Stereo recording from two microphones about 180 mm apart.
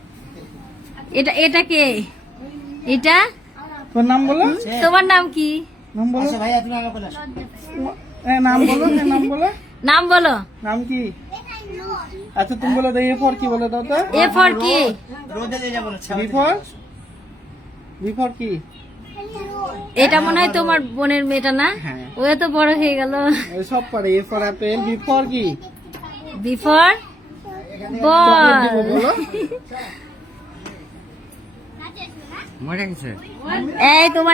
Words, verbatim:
এটা এটা কে? এটা তোর নাম বলো। তোমার নাম কি? নাম বলো। আচ্ছা ভাই তুমি আগে বলো। এ নাম বলো, এ নাম বলো। নাম বলো। নাম কি? আচ্ছা তুমি বলো দাও। এ ফর কি বলো দাও তো? এ ফর কি? রোদে দিয়ে যাব না। B for? বি ফর কি? এটা মনে হয় তোমার বোনের মেয়েটা না? ও এত বড় হয়ে গেল। ওই সব পারে। A for Apple. B for কি? B for ball. বলো। মজা কিসে? এই তোমার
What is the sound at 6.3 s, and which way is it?
A man's voice, 15° left (ahead or behind).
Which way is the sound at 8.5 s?
Centre (ahead or behind).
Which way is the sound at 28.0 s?
Centre (ahead or behind).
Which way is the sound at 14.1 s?
Centre (ahead or behind).